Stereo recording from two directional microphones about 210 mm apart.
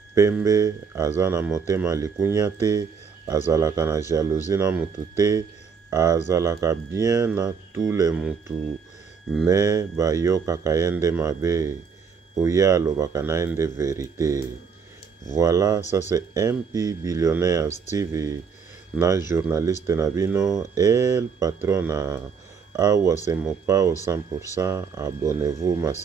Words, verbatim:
pembe, aza na motema likunya te, azalaka na jalousie na mutu te, azalaka bien na tous les mutu, mais bayokaka yende mabe, oye alobaka na yende vérité. Voilà, ça c'est M P Billionaires T V, na journaliste nabino, el patrona, awa se mopa au cent pour cent, abonnez-vous,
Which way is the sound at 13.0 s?
15° right (ahead or behind).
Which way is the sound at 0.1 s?
15° right (ahead or behind).